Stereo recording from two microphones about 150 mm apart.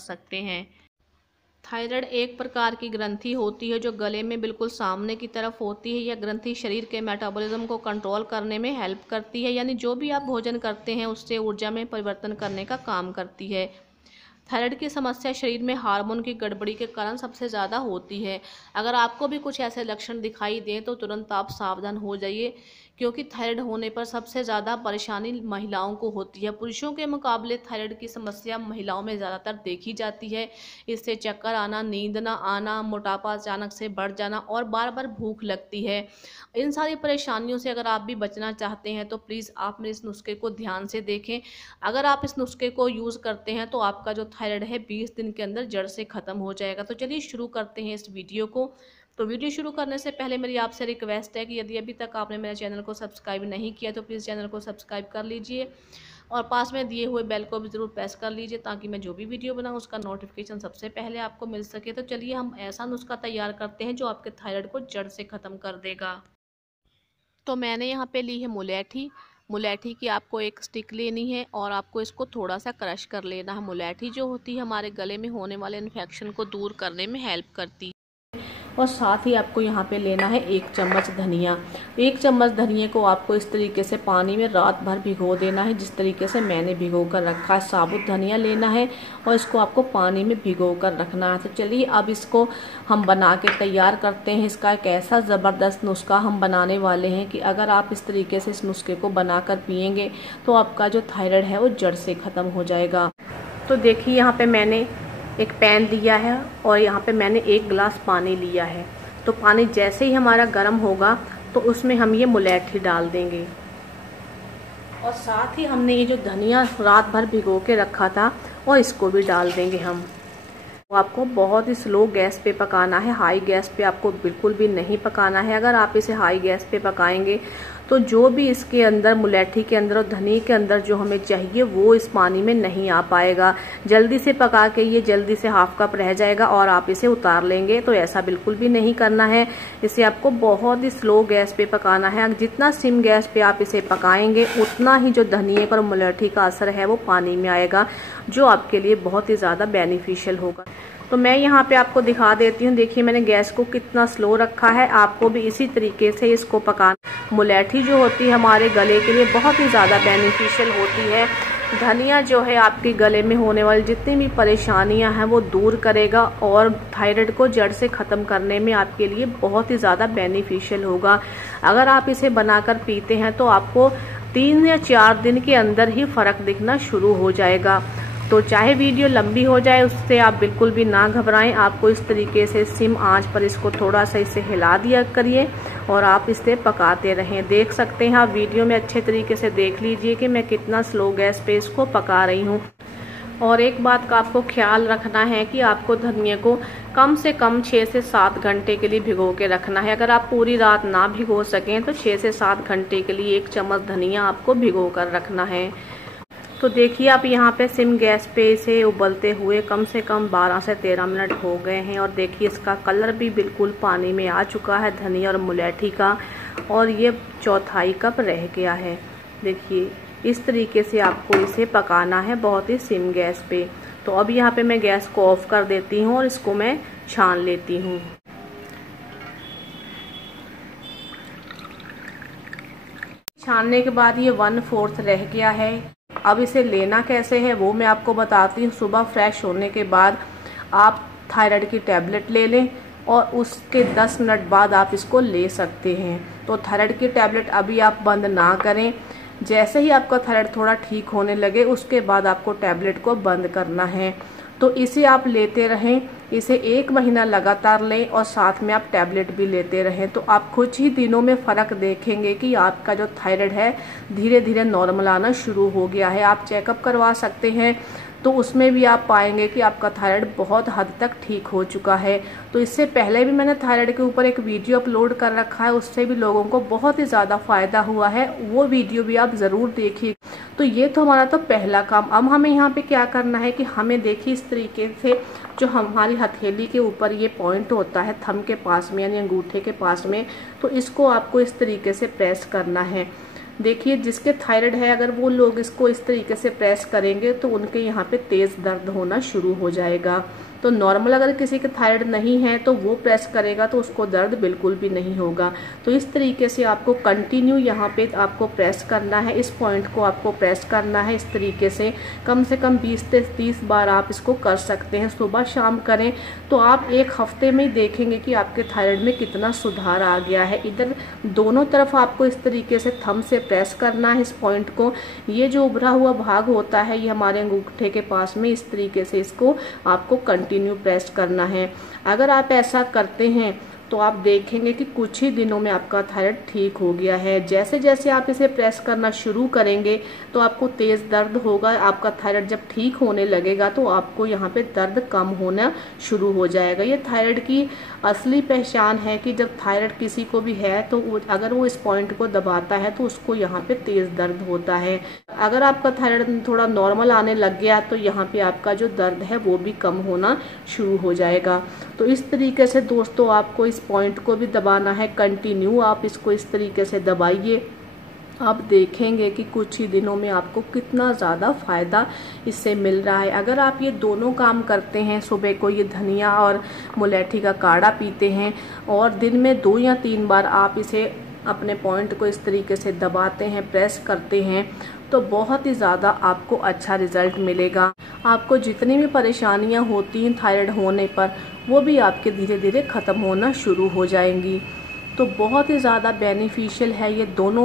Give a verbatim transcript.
सकते हैं। थायराइड एक प्रकार की ग्रंथि होती है जो गले में बिल्कुल सामने की तरफ होती है। यह ग्रंथि शरीर के मेटाबॉलिज्म को कंट्रोल करने में हेल्प करती है, यानी जो भी आप भोजन करते हैं उससे ऊर्जा में परिवर्तन करने का काम करती है। थायराइड की समस्या शरीर में हार्मोन की गड़बड़ी के कारण सबसे ज़्यादा होती है। अगर आपको भी कुछ ऐसे लक्षण दिखाई दें तो तुरंत आप सावधान हो जाइए, क्योंकि थायराइड होने पर सबसे ज़्यादा परेशानी महिलाओं को होती है। पुरुषों के मुकाबले थायराइड की समस्या महिलाओं में ज़्यादातर देखी जाती है। इससे चक्कर आना, नींद ना आना, मोटापा अचानक से बढ़ जाना और बार बार भूख लगती है। इन सारी परेशानियों से अगर आप भी बचना चाहते हैं तो प्लीज़ आप मेरे इस नुस्खे को ध्यान से देखें। अगर आप इस नुस्खे को यूज़ करते हैं तो आपका जो थायराइड है बीस दिन के अंदर जड़ से ख़त्म हो जाएगा। तो चलिए शुरू करते हैं इस वीडियो को। तो वीडियो शुरू करने से पहले मेरी आपसे रिक्वेस्ट है कि यदि अभी तक आपने मेरे चैनल को सब्सक्राइब नहीं किया तो प्लीज़ चैनल को सब्सक्राइब कर लीजिए और पास में दिए हुए बेल को भी ज़रूर प्रेस कर लीजिए, ताकि मैं जो भी वीडियो बनाऊँ उसका नोटिफिकेशन सबसे पहले आपको मिल सके। तो चलिए हम ऐसा नुस्खा तैयार करते हैं जो आपके थायराइड को जड़ से ख़त्म कर देगा। तो मैंने यहाँ पर ली है मुलैठी। मुलैठी की आपको एक स्टिक लेनी है और आपको इसको थोड़ा सा क्रश कर लेना है। मुलैठी जो होती है हमारे गले में होने वाले इन्फेक्शन को दूर करने में हेल्प करती है। और साथ ही आपको यहाँ पे लेना है एक चम्मच धनिया। एक चम्मच धनिया को आपको इस तरीके से पानी में रात भर भिगो देना है, जिस तरीके से मैंने भिगो कर रखा है। साबुत धनिया लेना है और इसको आपको पानी में भिगो कर रखना है। तो चलिए अब इसको हम बना के तैयार करते हैं। इसका एक ऐसा ज़बरदस्त नुस्खा हम बनाने वाले हैं कि अगर आप इस तरीके से इस नुस्खे को बना कर पिएंगे तो आपका जो थायराइड है वो जड़ से ख़त्म हो जाएगा। तो देखिए यहाँ पर मैंने एक पैन लिया है और यहाँ पे मैंने एक गिलास पानी लिया है। तो पानी जैसे ही हमारा गर्म होगा तो उसमें हम ये मुलैठी डाल देंगे और साथ ही हमने ये जो धनिया रात भर भिगो के रखा था और इसको भी डाल देंगे हम। तो आपको बहुत ही स्लो गैस पे पकाना है, हाई गैस पे आपको बिल्कुल भी नहीं पकाना है। अगर आप इसे हाई गैस पे पकाएंगे तो जो भी इसके अंदर मुलैठी के अंदर और धनिया के अंदर जो हमें चाहिए वो इस पानी में नहीं आ पाएगा। जल्दी से पका के ये जल्दी से हाफ कप रह जाएगा और आप इसे उतार लेंगे। तो ऐसा बिल्कुल भी नहीं करना है। इसे आपको बहुत ही स्लो गैस पे पकाना है। जितना सिम गैस पे आप इसे पकाएंगे उतना ही जो धनिया और मुलैठी का असर है वो पानी में आएगा, जो आपके लिए बहुत ही ज़्यादा बेनिफिशियल होगा। तो मैं यहाँ पे आपको दिखा देती हूँ। देखिए मैंने गैस को कितना स्लो रखा है। आपको भी इसी तरीके से इसको पकाना। मुलैठी जो होती है हमारे गले के लिए बहुत ही ज़्यादा बेनिफिशियल होती है। धनिया जो है आपके गले में होने वाली जितनी भी परेशानियां हैं वो दूर करेगा और थायराइड को जड़ से ख़त्म करने में आपके लिए बहुत ही ज़्यादा बेनिफिशियल होगा। अगर आप इसे बनाकर पीते हैं तो आपको तीन या चार दिन के अंदर ही फ़र्क दिखना शुरू हो जाएगा। तो चाहे वीडियो लंबी हो जाए उससे आप बिल्कुल भी ना घबराएं। आपको इस तरीके से सिम आंच पर इसको थोड़ा सा इसे हिला दिया करिए और आप इसे पकाते रहें। देख सकते हैं आप वीडियो में अच्छे तरीके से देख लीजिए कि मैं कितना स्लो गैस पे इसको पका रही हूँ। और एक बात का आपको ख्याल रखना है कि आपको धनिया को कम से कम छः से सात घंटे के लिए भिगो के रखना है। अगर आप पूरी रात ना भिगो सकें तो छः से सात घंटे के लिए एक चम्मच धनिया आपको भिगो कर रखना है। तो देखिए आप यहाँ पे सिम गैस पे इसे उबलते हुए कम से कम बारह से तेरह मिनट हो गए हैं और देखिए इसका कलर भी बिल्कुल पानी में आ चुका है धनिया और मुलेठी का, और ये चौथाई कप रह गया है। देखिए इस तरीके से आपको इसे पकाना है बहुत ही सिम गैस पे। तो अब यहाँ पे मैं गैस को ऑफ कर देती हूँ और इसको मैं छान लेती हूँ। छानने के बाद ये वन फोर्थ रह गया है। अब इसे लेना कैसे है वो मैं आपको बताती हूँ। सुबह फ्रेश होने के बाद आप थायराइड की टैबलेट ले लें और उसके दस मिनट बाद आप इसको ले सकते हैं। तो थायराइड की टैबलेट अभी आप बंद ना करें, जैसे ही आपका थायराइड थोड़ा ठीक होने लगे उसके बाद आपको टैबलेट को बंद करना है। तो इसे आप लेते रहें, इसे एक महीना लगातार लें और साथ में आप टैबलेट भी लेते रहें। तो आप कुछ ही दिनों में फ़र्क देखेंगे कि आपका जो थायराइड है धीरे धीरे नॉर्मल आना शुरू हो गया है। आप चेकअप करवा सकते हैं तो उसमें भी आप पाएंगे कि आपका थायराइड बहुत हद तक ठीक हो चुका है। तो इससे पहले भी मैंने थायराइड के ऊपर एक वीडियो अपलोड कर रखा है, उससे भी लोगों को बहुत ही ज़्यादा फ़ायदा हुआ है, वो वीडियो भी आप ज़रूर देखिए। तो ये तो हमारा तो पहला काम। अब हमें यहाँ पे क्या करना है कि हमें देखिए इस तरीके से जो हमारी हथेली के ऊपर ये पॉइंट होता है थंब के पास में यानी अंगूठे के पास में, तो इसको आपको इस तरीके से प्रेस करना है। देखिए जिसके थायराइड है अगर वो लोग इसको इस तरीके से प्रेस करेंगे तो उनके यहाँ पे तेज़ दर्द होना शुरू हो जाएगा। तो नॉर्मल अगर किसी के थायराइड नहीं है तो वो प्रेस करेगा तो उसको दर्द बिल्कुल भी नहीं होगा। तो इस तरीके से आपको कंटिन्यू यहाँ पे आपको प्रेस करना है, इस पॉइंट को आपको प्रेस करना है इस तरीके से। कम से कम बीस से तीस बार आप इसको कर सकते हैं, सुबह शाम करें तो आप एक हफ्ते में ही देखेंगे कि आपके थायराइड में कितना सुधार आ गया है। इधर दोनों तरफ आपको इस तरीके से थंब से प्रेस करना है इस पॉइंट को। ये जो उभरा हुआ भाग होता है ये हमारे अंगूठे के पास में, इस तरीके से इसको आपको कंटिन्यू प्रेस करना है। अगर आप ऐसा करते हैं तो आप देखेंगे कि कुछ ही दिनों में आपका थायराइड ठीक हो गया है। जैसे जैसे आप इसे प्रेस करना शुरू करेंगे तो आपको तेज़ दर्द होगा। आपका थायराइड जब ठीक होने लगेगा तो आपको यहाँ पे दर्द कम होना शुरू हो जाएगा। ये थायराइड की असली पहचान है कि जब थायराइड किसी को भी है तो अगर वो इस पॉइंट को दबाता है तो उसको यहाँ पे तेज़ दर्द होता है। अगर आपका थायराइड थोड़ा नॉर्मल आने लग गया तो यहाँ पे आपका जो दर्द है वो भी कम होना शुरू हो जाएगा। तो इस तरीके से दोस्तों आपको इस पॉइंट को भी दबाना है कंटिन्यू। आप इसको इस तरीके से दबाइए, आप देखेंगे कि कुछ ही दिनों में आपको कितना ज़्यादा फ़ायदा इससे मिल रहा है। अगर आप ये दोनों काम करते हैं, सुबह को ये धनिया और मुलेठी का काढ़ा पीते हैं और दिन में दो या तीन बार आप इसे अपने पॉइंट को इस तरीके से दबाते हैं, प्रेस करते हैं, तो बहुत ही ज़्यादा आपको अच्छा रिजल्ट मिलेगा। आपको जितनी भी परेशानियां होती हैं थायराइड होने पर वो भी आपके धीरे धीरे ख़त्म होना शुरू हो जाएंगी। तो बहुत ही ज़्यादा बेनिफिशियल है ये दोनों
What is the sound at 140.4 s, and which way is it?
A woman's voice, 15° left (ahead or behind).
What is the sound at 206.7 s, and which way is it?
A woman's voice, 15° left (ahead or behind).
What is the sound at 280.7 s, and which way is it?
A woman's voice, 25° left (ahead or behind).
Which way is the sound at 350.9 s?
30° left (ahead or behind).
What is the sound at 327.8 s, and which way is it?
A woman's voice, 30° left (ahead or behind).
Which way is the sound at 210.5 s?
10° left (ahead or behind).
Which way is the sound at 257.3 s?
25° left (ahead or behind).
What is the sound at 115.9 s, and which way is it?
A woman's voice, 50° left (ahead or behind).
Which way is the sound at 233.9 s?
25° left (ahead or behind).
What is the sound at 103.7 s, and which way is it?
A woman's voice, 15° left (ahead or behind).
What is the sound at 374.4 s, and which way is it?
A woman's voice, 30° left (ahead or behind).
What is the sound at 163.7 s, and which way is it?
Speech, 15° left (ahead or behind).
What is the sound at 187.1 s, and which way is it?
A woman's voice, 15° left (ahead or behind).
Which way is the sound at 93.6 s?
35° left (ahead or behind).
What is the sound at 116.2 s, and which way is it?
A woman's voice, 25° left (ahead or behind).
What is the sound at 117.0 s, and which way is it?
A woman's voice, 20° left (ahead or behind).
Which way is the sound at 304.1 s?
30° left (ahead or behind).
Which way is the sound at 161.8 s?
15° left (ahead or behind).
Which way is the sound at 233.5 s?
20° left (ahead or behind).